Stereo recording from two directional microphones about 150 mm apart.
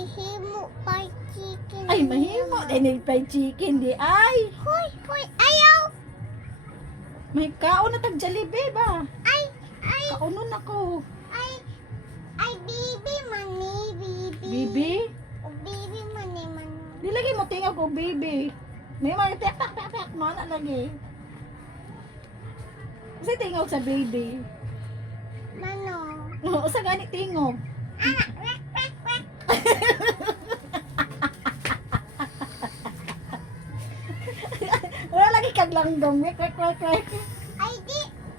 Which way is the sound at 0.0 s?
35° right (ahead or behind).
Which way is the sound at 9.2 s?
65° right (ahead or behind).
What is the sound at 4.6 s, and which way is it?
A child's voice, 30° right (ahead or behind).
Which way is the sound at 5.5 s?
40° right (ahead or behind).